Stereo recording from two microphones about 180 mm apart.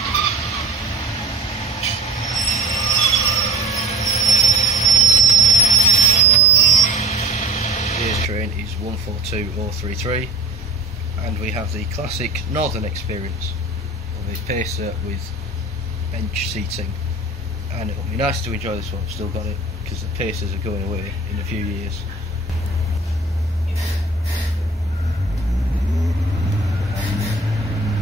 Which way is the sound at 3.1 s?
35° left (ahead or behind).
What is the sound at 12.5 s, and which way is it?
Speech, 40° right (ahead or behind).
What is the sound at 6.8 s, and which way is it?
Alarm, 35° left (ahead or behind).